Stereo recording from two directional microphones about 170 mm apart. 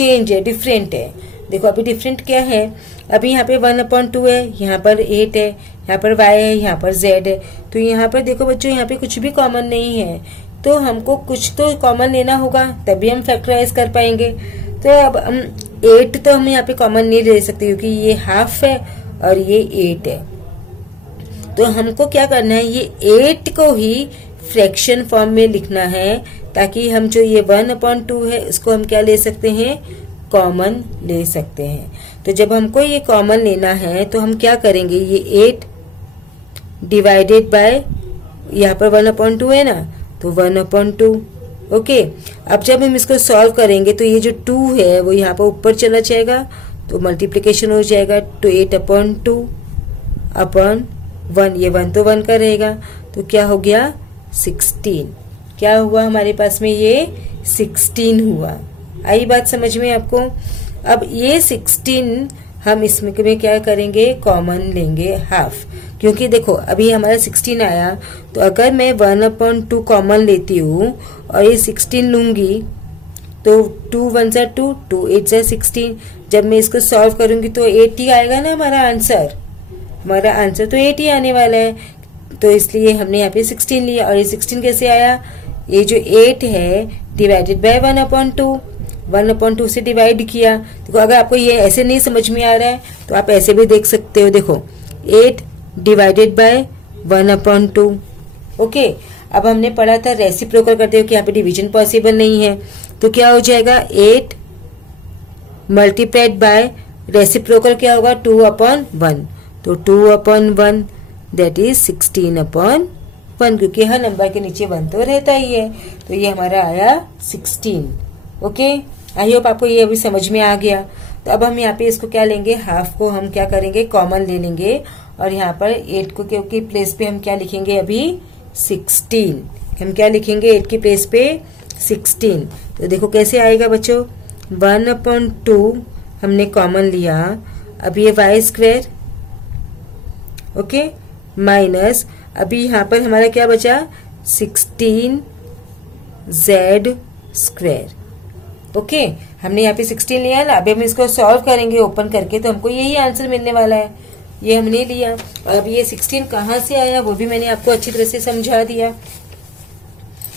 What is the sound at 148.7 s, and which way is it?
A woman's voice, 45° left (ahead or behind).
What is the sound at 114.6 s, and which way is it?
A woman's voice, 35° left (ahead or behind).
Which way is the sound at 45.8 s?
55° left (ahead or behind).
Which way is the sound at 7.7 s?
60° left (ahead or behind).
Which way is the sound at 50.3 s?
55° left (ahead or behind).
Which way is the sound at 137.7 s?
60° left (ahead or behind).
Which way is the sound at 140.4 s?
65° left (ahead or behind).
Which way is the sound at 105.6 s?
65° left (ahead or behind).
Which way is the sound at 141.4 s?
60° left (ahead or behind).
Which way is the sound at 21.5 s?
50° left (ahead or behind).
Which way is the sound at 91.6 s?
50° left (ahead or behind).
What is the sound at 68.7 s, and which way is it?
Speech, 55° left (ahead or behind).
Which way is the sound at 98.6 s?
40° left (ahead or behind).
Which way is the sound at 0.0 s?
50° left (ahead or behind).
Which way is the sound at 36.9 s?
55° left (ahead or behind).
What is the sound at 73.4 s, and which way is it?
Speech, 45° left (ahead or behind).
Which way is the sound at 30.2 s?
40° left (ahead or behind).